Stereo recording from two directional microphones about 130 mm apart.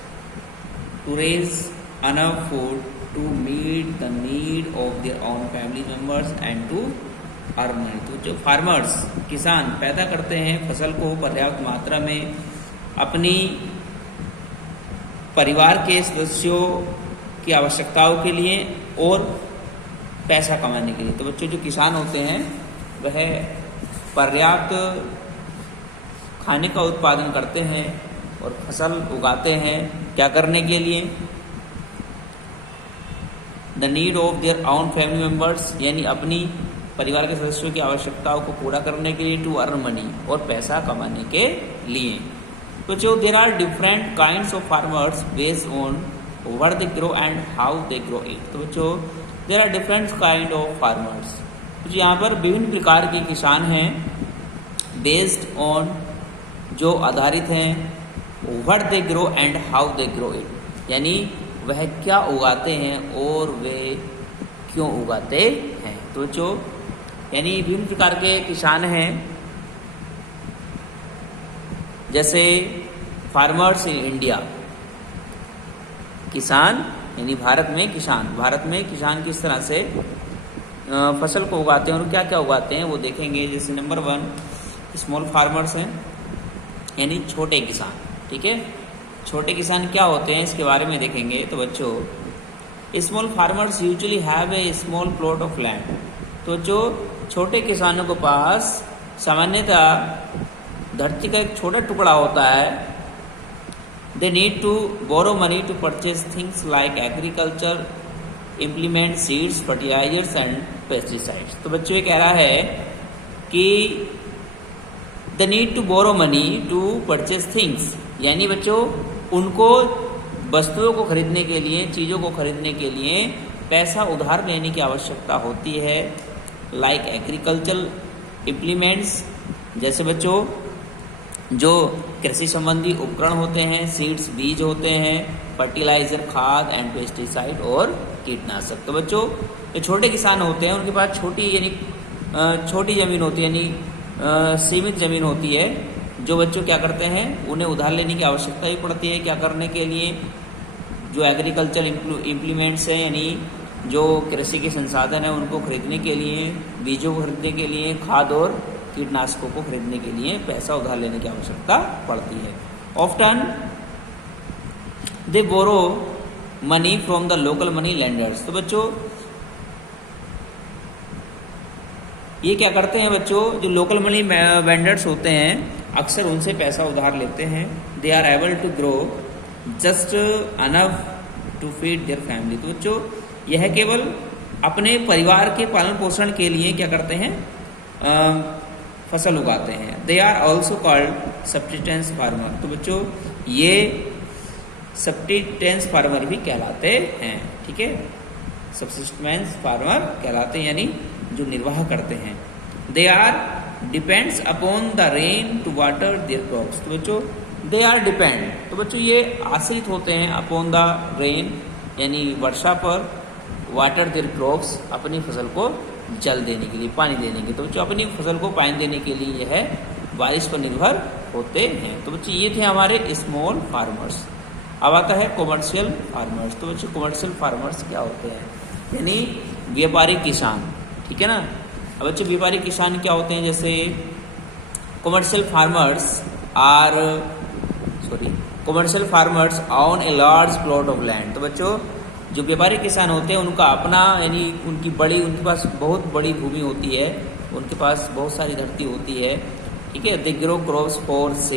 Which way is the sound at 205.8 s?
90° left.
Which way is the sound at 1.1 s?
90° left.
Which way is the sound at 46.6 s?
50° left (ahead or behind).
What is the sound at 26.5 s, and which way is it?
A man's voice, 40° left (ahead or behind).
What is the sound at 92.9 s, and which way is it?
A man's voice, 50° left (ahead or behind).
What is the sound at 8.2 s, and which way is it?
A man's voice, 85° left.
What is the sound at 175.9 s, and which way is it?
Speech, 90° left.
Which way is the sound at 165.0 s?
55° left (ahead or behind).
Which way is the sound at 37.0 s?
50° left (ahead or behind).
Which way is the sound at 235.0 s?
50° left (ahead or behind).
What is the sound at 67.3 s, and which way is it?
A man's voice, 55° left (ahead or behind).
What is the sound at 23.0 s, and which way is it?
A man's voice, 40° left (ahead or behind).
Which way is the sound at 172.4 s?
50° left (ahead or behind).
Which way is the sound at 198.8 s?
65° left (ahead or behind).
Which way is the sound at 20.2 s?
70° left (ahead or behind).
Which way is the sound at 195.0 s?
90° left.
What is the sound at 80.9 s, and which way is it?
A man's voice, 35° left (ahead or behind).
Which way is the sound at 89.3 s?
50° left (ahead or behind).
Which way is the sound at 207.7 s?
40° left (ahead or behind).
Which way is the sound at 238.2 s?
40° left (ahead or behind).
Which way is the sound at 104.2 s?
50° left (ahead or behind).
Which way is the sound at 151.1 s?
50° left (ahead or behind).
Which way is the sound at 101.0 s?
45° left (ahead or behind).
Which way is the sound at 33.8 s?
50° left (ahead or behind).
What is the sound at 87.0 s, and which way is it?
A man's voice, 50° left (ahead or behind).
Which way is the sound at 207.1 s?
60° left (ahead or behind).